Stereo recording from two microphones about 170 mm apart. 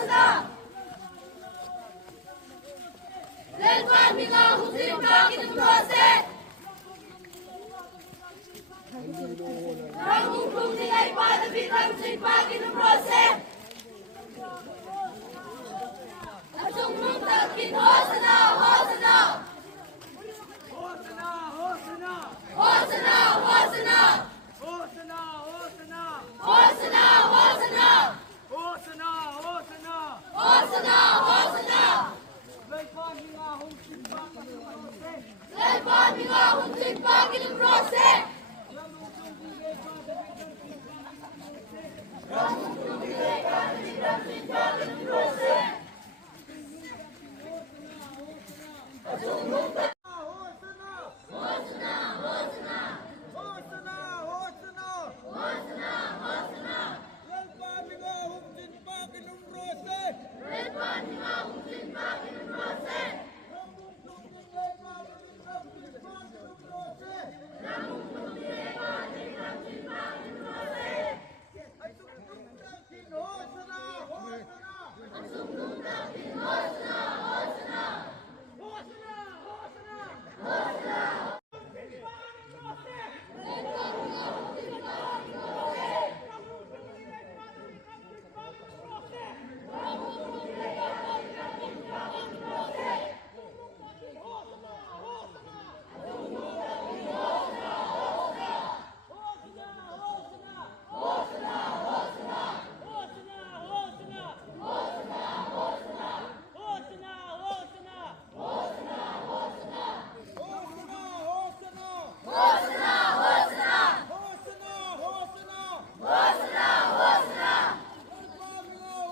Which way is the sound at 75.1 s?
20° right (ahead or behind).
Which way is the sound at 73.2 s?
5° left (ahead or behind).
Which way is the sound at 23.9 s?
35° right (ahead or behind).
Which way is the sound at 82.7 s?
10° right (ahead or behind).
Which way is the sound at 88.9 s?
10° left (ahead or behind).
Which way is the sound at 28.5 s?
10° left (ahead or behind).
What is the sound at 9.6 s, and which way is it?
Children playing, 45° right (ahead or behind).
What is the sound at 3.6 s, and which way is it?
Choir, 60° right (ahead or behind).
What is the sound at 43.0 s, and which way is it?
Chatter, 60° right (ahead or behind).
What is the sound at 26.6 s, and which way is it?
Crowd, 40° right (ahead or behind).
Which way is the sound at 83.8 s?
30° right (ahead or behind).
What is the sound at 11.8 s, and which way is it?
Crowd, 50° right (ahead or behind).